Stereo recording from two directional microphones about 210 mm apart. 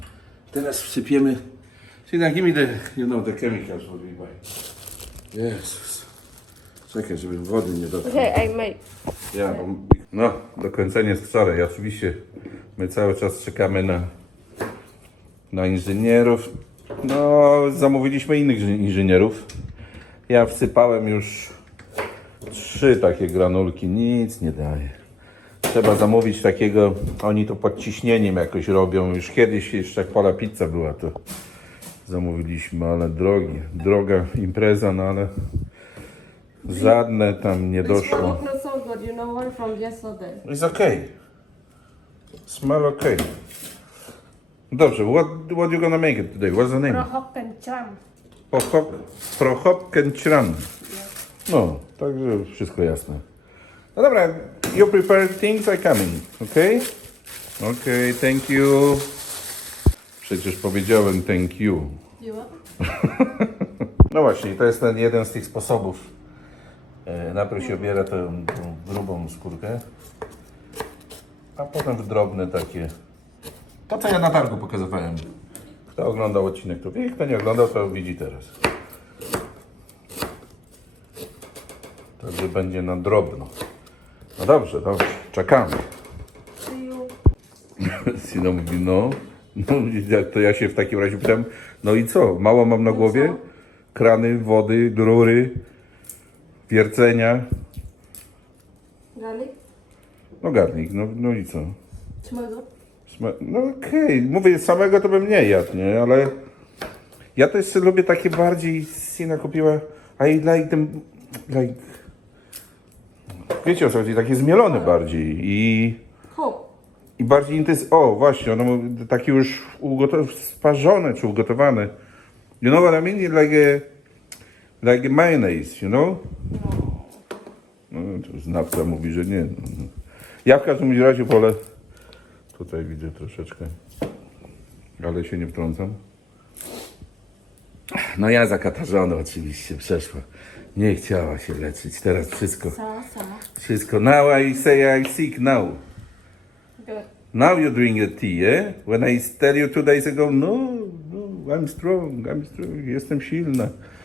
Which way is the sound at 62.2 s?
Centre (ahead or behind).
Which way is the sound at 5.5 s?
Centre (ahead or behind).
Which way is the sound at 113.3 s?
5° left (ahead or behind).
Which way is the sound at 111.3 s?
10° left (ahead or behind).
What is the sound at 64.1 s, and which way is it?
A man's voice, centre (ahead or behind).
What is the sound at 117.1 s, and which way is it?
Speech, 5° left (ahead or behind).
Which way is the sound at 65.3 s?
Centre (ahead or behind).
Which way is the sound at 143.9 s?
15° left (ahead or behind).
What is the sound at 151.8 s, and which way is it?
Speech, 5° left (ahead or behind).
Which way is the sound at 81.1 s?
Centre (ahead or behind).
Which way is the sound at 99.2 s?
Centre (ahead or behind).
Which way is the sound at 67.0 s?
5° left (ahead or behind).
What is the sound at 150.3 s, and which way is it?
Speech, 10° left (ahead or behind).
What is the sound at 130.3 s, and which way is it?
Speech, 10° left (ahead or behind).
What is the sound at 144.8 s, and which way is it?
Speech, centre (ahead or behind).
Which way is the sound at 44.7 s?
Centre (ahead or behind).